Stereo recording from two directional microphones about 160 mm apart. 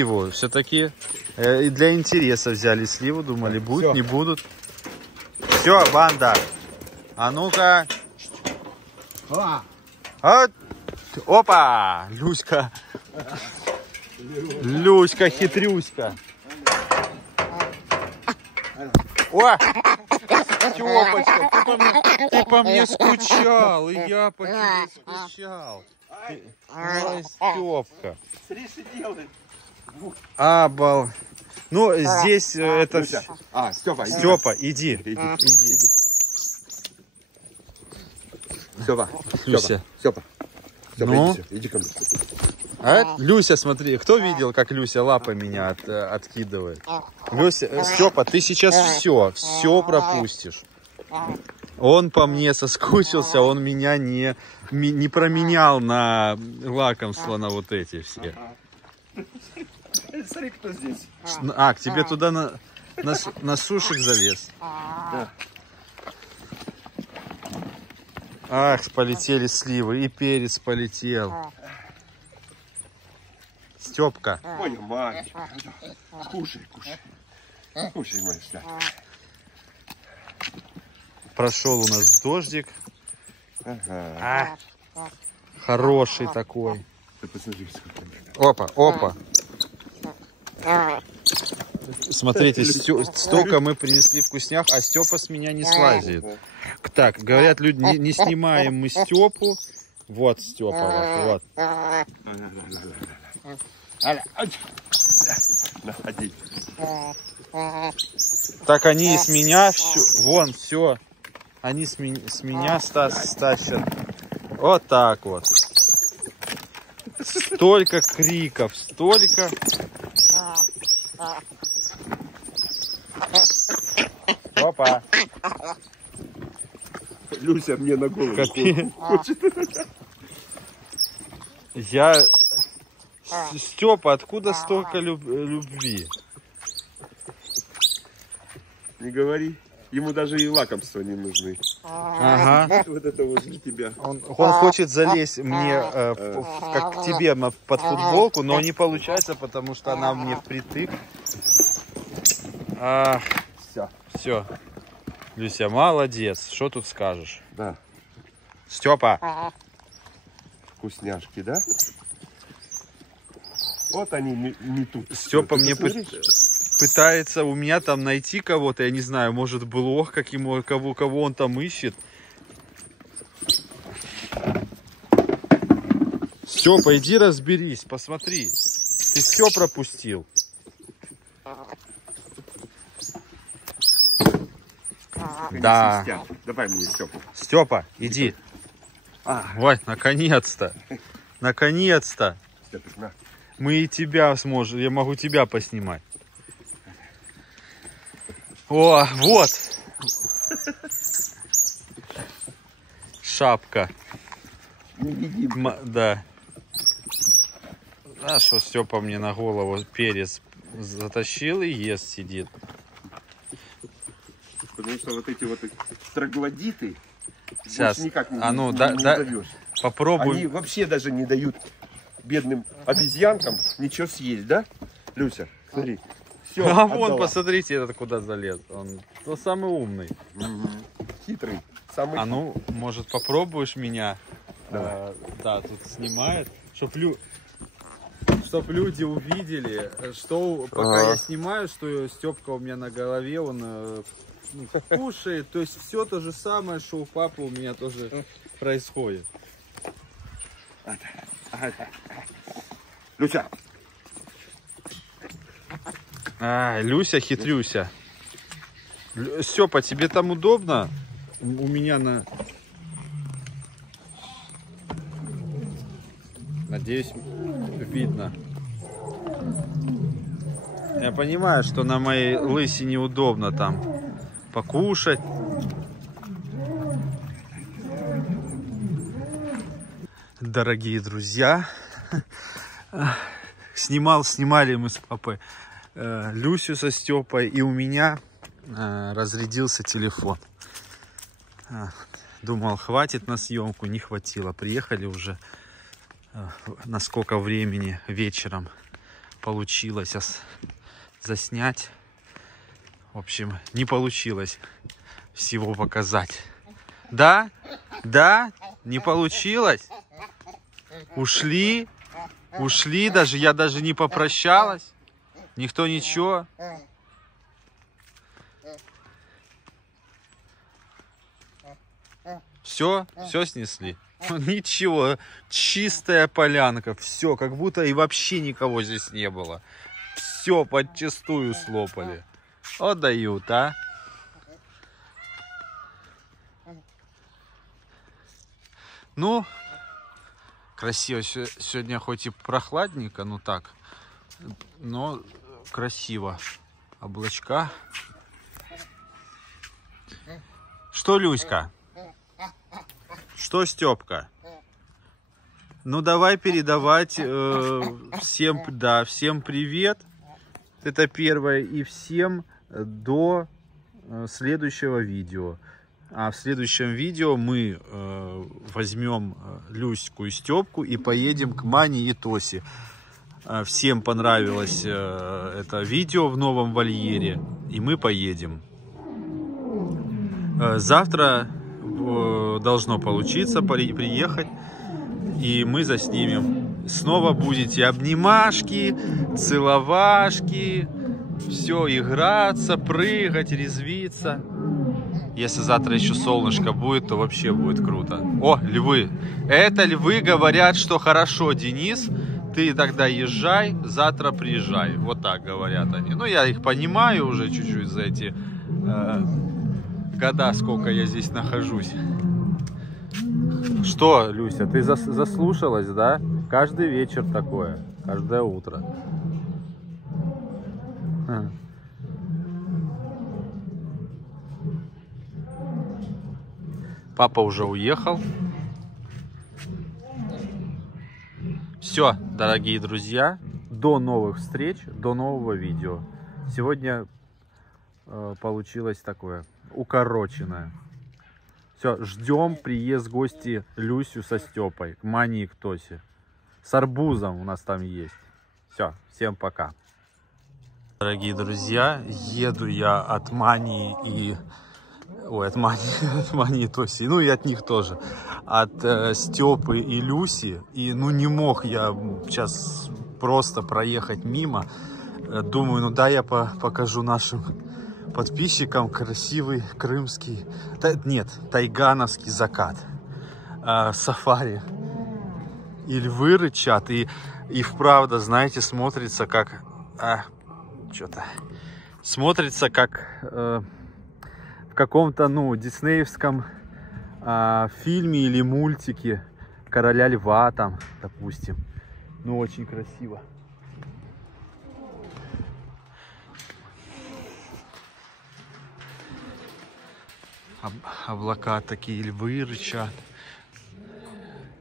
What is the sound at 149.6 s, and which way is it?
Speech, 30° right (ahead or behind).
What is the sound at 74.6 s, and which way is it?
Speech, 5° right (ahead or behind).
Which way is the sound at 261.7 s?
50° left (ahead or behind).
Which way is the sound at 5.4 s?
20° right (ahead or behind).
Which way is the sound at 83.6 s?
Centre (ahead or behind).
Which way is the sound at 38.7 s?
20° right (ahead or behind).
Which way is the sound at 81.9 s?
20° right (ahead or behind).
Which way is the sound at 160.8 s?
Centre (ahead or behind).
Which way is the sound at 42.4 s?
30° right (ahead or behind).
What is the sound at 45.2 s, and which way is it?
Speech, 20° right (ahead or behind).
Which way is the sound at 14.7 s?
10° right (ahead or behind).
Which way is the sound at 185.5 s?
20° right (ahead or behind).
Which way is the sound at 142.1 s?
90° right.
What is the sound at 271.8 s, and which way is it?
Speech, centre (ahead or behind).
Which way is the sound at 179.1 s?
15° left (ahead or behind).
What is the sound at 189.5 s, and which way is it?
Speech, 5° right (ahead or behind).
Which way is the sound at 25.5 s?
10° right (ahead or behind).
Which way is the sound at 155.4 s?
5° right (ahead or behind).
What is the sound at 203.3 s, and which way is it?
Clip-clop, 10° right (ahead or behind).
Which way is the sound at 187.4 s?
15° right (ahead or behind).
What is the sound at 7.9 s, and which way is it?
Dog, 40° right (ahead or behind).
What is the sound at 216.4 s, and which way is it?
A man's voice, 10° right (ahead or behind).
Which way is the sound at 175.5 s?
10° left (ahead or behind).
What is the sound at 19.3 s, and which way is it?
Speech, 30° right (ahead or behind).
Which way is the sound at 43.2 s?
35° right (ahead or behind).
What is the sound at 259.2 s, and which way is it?
Speech, 15° right (ahead or behind).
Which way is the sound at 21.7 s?
90° right.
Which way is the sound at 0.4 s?
35° right (ahead or behind).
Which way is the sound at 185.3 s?
10° right (ahead or behind).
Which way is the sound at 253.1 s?
15° right (ahead or behind).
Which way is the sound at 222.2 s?
5° right (ahead or behind).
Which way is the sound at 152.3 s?
5° right (ahead or behind).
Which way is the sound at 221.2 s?
20° right (ahead or behind).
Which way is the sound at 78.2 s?
5° left (ahead or behind).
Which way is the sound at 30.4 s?
25° right (ahead or behind).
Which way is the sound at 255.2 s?
5° right (ahead or behind).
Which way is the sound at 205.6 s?
10° right (ahead or behind).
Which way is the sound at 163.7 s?
15° right (ahead or behind).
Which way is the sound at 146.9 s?
15° right (ahead or behind).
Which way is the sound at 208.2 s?
5° right (ahead or behind).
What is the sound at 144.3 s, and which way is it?
Speech, 20° right (ahead or behind).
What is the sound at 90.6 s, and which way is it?
Speech, 40° right (ahead or behind).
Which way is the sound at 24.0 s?
65° right (ahead or behind).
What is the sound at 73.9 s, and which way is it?
Speech, 20° right (ahead or behind).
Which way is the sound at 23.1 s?
65° right (ahead or behind).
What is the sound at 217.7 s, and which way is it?
Speech, centre (ahead or behind).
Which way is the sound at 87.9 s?
35° right (ahead or behind).